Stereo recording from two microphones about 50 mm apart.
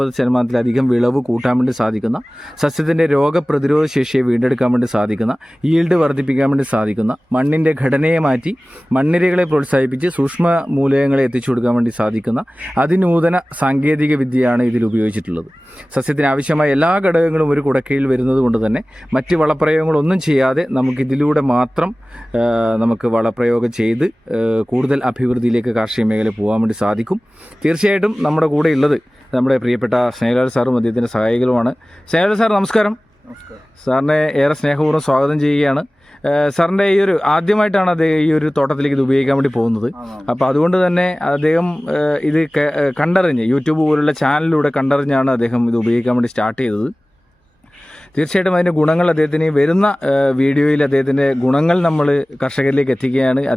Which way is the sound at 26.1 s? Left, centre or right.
Right.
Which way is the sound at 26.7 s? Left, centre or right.
Centre.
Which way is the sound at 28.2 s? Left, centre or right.
Centre.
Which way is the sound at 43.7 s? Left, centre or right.
Centre.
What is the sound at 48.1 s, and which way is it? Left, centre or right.
Speech, centre.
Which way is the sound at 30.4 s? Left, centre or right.
Centre.